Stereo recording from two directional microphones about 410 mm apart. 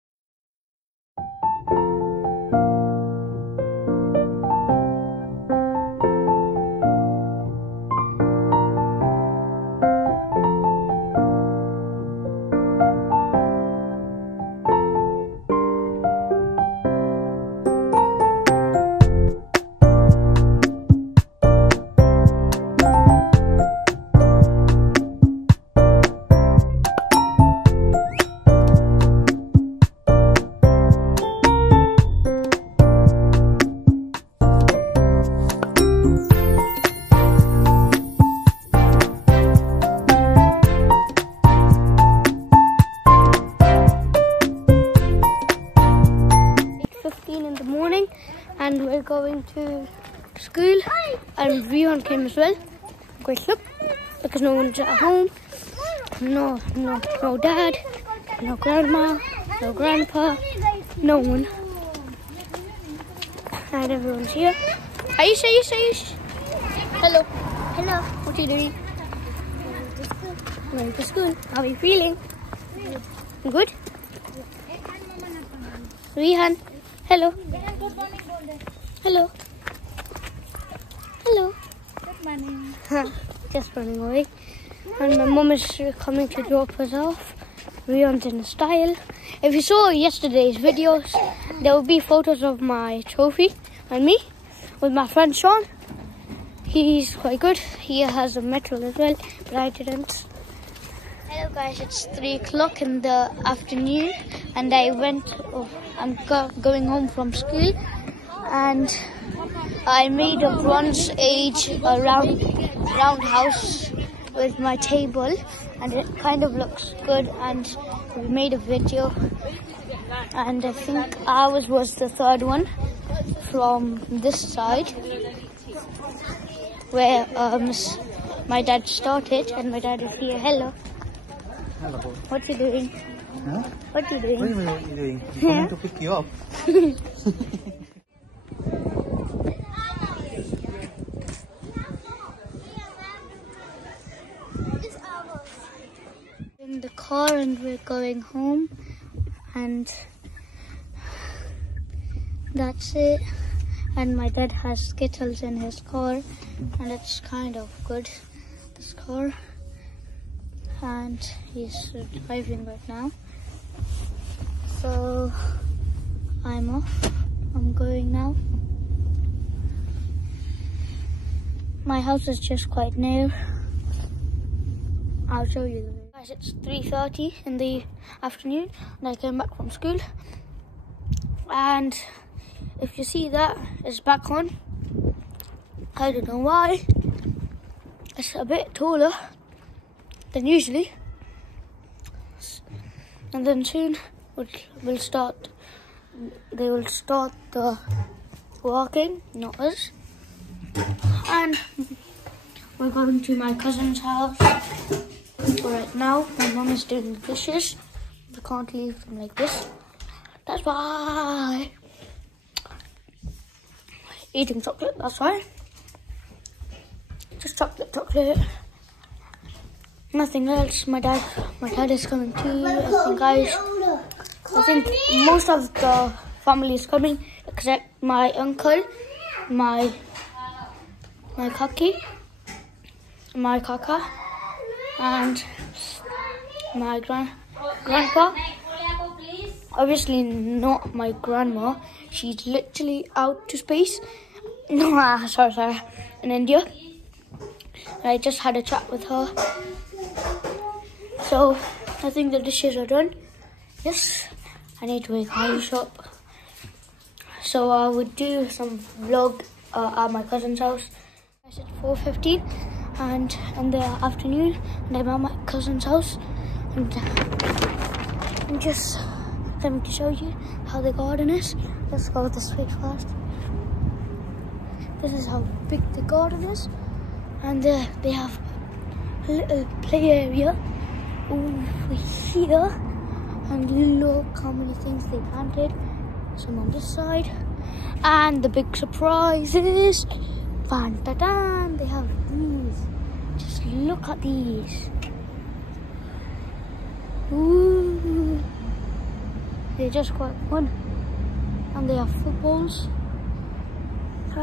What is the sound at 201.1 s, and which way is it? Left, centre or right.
A woman's voice, centre.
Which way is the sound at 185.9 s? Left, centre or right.
Centre.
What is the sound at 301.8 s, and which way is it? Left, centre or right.
A child's voice, centre.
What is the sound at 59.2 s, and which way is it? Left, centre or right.
Children playing, right.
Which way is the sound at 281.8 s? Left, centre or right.
Centre.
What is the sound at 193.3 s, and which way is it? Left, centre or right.
Speech, centre.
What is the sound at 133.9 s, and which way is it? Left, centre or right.
A woman's voice, centre.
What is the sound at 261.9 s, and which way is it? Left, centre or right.
A woman's voice, centre.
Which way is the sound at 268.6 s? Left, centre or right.
Centre.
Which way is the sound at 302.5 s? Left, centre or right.
Centre.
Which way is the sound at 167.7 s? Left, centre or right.
Centre.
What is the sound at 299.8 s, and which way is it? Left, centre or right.
A child's voice, centre.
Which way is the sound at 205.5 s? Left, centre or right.
Centre.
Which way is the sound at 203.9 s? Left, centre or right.
Centre.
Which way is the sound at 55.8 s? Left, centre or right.
Centre.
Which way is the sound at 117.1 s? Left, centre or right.
Centre.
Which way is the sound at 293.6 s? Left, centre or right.
Centre.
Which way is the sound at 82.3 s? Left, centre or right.
Centre.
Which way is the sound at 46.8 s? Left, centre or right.
Centre.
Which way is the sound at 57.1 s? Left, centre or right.
Centre.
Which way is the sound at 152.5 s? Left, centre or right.
Centre.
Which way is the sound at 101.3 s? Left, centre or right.
Centre.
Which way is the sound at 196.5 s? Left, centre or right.
Centre.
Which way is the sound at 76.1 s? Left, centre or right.
Centre.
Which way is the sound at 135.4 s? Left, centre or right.
Centre.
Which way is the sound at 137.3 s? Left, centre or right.
Centre.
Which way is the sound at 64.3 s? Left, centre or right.
Centre.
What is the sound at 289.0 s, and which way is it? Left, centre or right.
Child singing, centre.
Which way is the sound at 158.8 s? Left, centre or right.
Centre.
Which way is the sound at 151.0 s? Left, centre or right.
Centre.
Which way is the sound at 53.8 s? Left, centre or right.
Right.